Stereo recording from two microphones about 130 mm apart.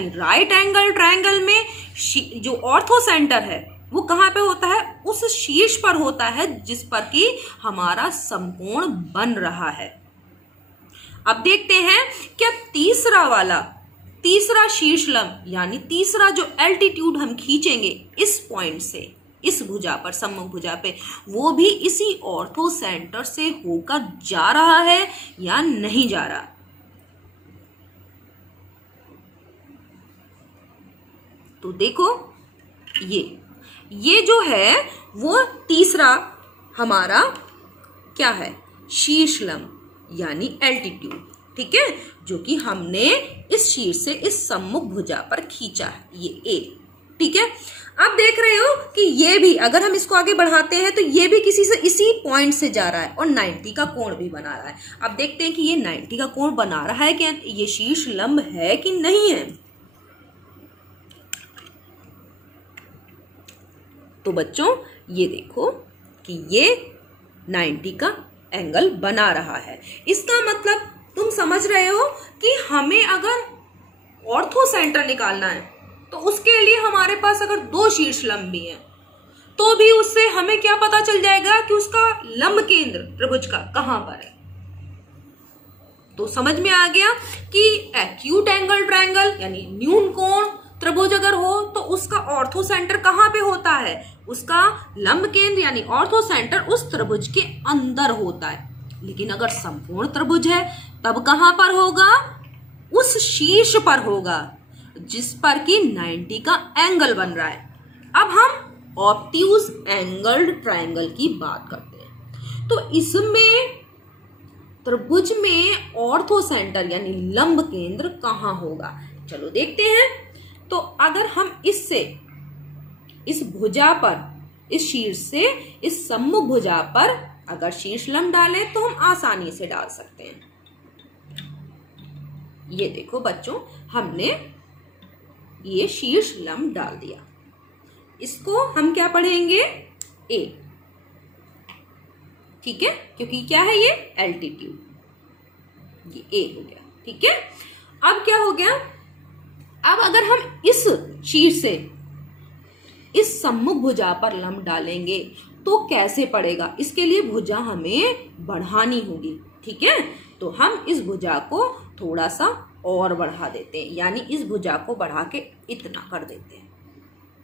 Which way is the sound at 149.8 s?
65° left (ahead or behind).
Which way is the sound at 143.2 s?
70° left (ahead or behind).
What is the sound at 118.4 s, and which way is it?
A woman's voice, 30° left (ahead or behind).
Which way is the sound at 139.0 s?
55° left (ahead or behind).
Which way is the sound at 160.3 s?
55° left (ahead or behind).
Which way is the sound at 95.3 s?
35° left (ahead or behind).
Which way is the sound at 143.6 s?
80° left.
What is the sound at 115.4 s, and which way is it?
A woman's voice, 45° left (ahead or behind).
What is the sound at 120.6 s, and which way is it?
A woman's voice, 55° left (ahead or behind).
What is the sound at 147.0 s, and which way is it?
Speech, 65° left (ahead or behind).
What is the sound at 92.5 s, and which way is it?
A woman's voice, 15° left (ahead or behind).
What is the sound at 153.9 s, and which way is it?
A woman's voice, 70° left (ahead or behind).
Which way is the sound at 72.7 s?
30° left (ahead or behind).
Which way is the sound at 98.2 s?
40° left (ahead or behind).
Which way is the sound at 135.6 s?
55° left (ahead or behind).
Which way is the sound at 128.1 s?
55° left (ahead or behind).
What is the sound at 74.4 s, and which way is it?
A woman's voice, 15° left (ahead or behind).